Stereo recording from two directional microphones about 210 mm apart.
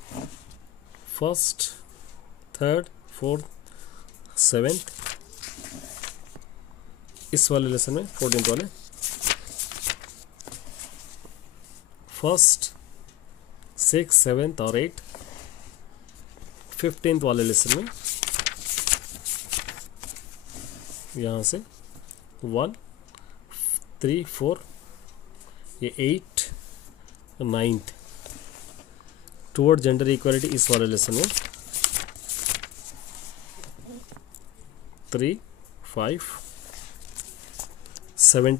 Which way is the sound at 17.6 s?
50° left (ahead or behind).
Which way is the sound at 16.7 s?
30° left (ahead or behind).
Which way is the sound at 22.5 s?
25° left (ahead or behind).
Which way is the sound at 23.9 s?
25° left (ahead or behind).